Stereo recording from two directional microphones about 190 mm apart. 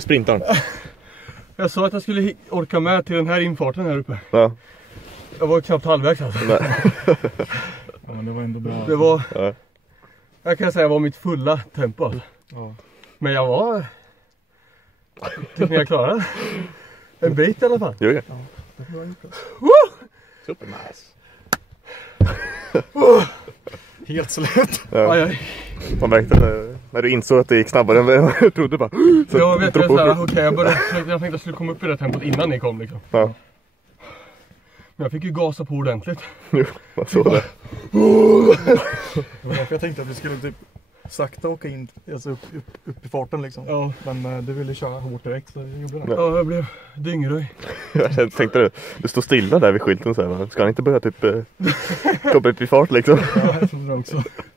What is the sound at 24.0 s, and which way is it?
Speech, 45° left (ahead or behind).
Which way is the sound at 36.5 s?
10° right (ahead or behind).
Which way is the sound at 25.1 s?
10° left (ahead or behind).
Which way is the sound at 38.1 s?
Centre (ahead or behind).